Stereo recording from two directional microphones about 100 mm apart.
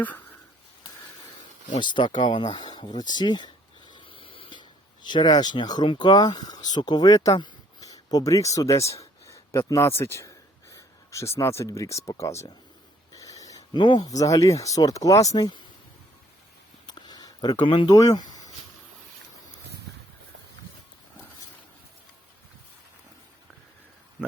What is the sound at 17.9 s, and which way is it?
Speech, 40° left (ahead or behind).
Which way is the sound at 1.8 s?
55° left (ahead or behind).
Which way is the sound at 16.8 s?
50° left (ahead or behind).